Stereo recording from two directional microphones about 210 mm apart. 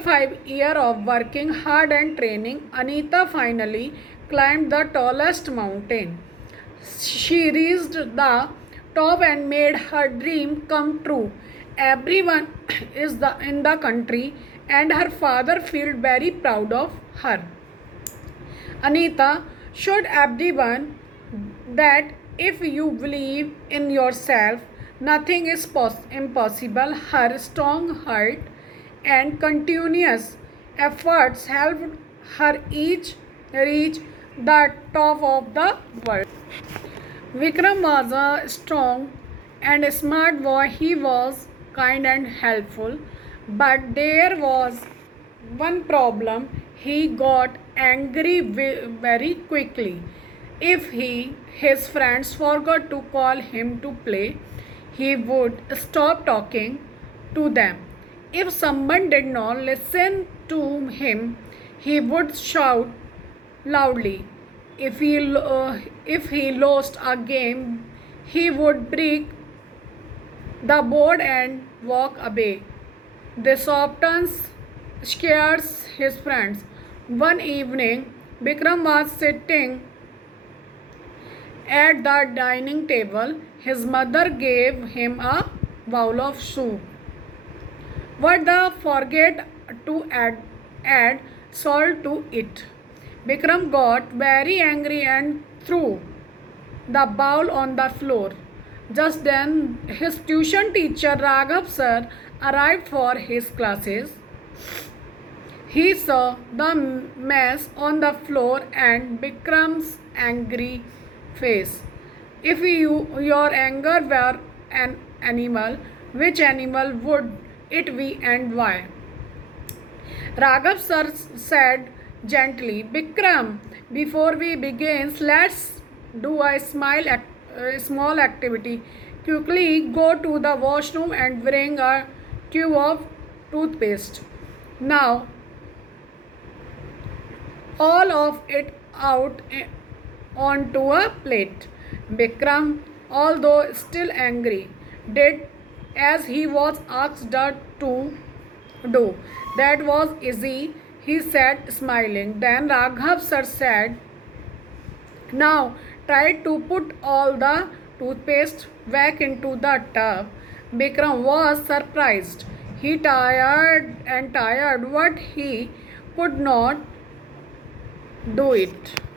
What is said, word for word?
Five years of working hard and training, Anita finally climbed the tallest mountain. She reached the top and made her dream come true. Everyone is the, in the country and her father felt very proud of her. Anita showed everyone that if you believe in yourself, nothing is pos- impossible. Her strong heart and continuous efforts helped her each reach the top of the world. Vikram was a strong and smart boy. He was kind and helpful, but there was one problem. He got angry very quickly. If he his friends forgot to call him to play, he would stop talking to them. If someone did not listen to him, he would shout loudly. If he, uh, if he lost a game, he would break the board and walk away. This often scares his friends. One evening, Vikram was sitting at the dining table. His mother gave him a bowl of soup. But they forget to add, add salt to it. Vikram got very angry and threw the bowl on the floor. Just then, his tuition teacher Raghav sir arrived for his classes. He saw the mess on the floor and Vikram's angry face. If you, your anger were an animal, which animal would it be and why? Raghav sir said gently, Vikram, before we begin, let's do a smile act, a small activity. Quickly go to the washroom and bring a tube of toothpaste. Now, all of it out onto a plate. Vikram, although still angry, did as he was asked to do. That was easy, he said, smiling. Then Raghav sir said, now try to put all the toothpaste back into the tub. Vikram was surprised. He tired and tired, but he could not do it.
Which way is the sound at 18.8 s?
20° left (ahead or behind).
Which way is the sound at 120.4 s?
20° left (ahead or behind).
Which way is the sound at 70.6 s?
20° left (ahead or behind).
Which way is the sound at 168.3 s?
Centre (ahead or behind).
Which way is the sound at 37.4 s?
25° left (ahead or behind).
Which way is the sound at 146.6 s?
20° left (ahead or behind).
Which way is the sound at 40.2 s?
25° left (ahead or behind).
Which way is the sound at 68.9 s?
20° left (ahead or behind).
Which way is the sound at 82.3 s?
20° left (ahead or behind).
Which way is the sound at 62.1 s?
20° left (ahead or behind).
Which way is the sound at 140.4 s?
20° left (ahead or behind).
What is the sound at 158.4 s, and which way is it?
A woman's voice, 20° left (ahead or behind).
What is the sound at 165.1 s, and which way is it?
A woman's voice, 20° left (ahead or behind).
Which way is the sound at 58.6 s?
20° left (ahead or behind).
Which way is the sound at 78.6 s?
20° left (ahead or behind).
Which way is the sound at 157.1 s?
20° left (ahead or behind).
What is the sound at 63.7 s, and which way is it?
A woman's voice, 20° left (ahead or behind).